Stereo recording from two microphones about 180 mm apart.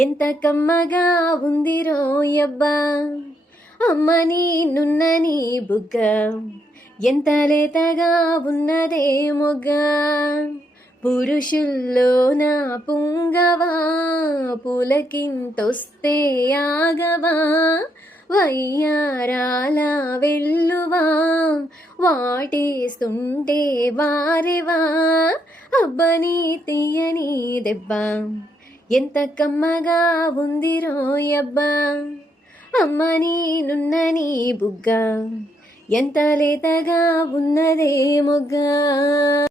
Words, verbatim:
ఎంత కమ్మగా ఉంది రోయబ్బా అమ్మని నున్నని బుగ్గ, ఎంత లేతగా ఉన్నదే మొగ్గ, పురుషుల్లో నా పుంగవా, పులకింతొస్తే ఆగవా, వయ్యారాల వెల్లువా, వాటేస్తుంటే వారెవా, అబ్బని తీయని దెబ్బ, ఎంత కమ్మగా ఉంది రోయబ్బా అమ్మని నున్నని బుగ్గ, ఎంత లేతగా ఉన్నదే మొగ్గ.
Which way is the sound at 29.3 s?
10° left (ahead or behind).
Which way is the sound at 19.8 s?
10° left (ahead or behind).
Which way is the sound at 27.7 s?
5° left (ahead or behind).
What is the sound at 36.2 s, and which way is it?
Music, 10° left (ahead or behind).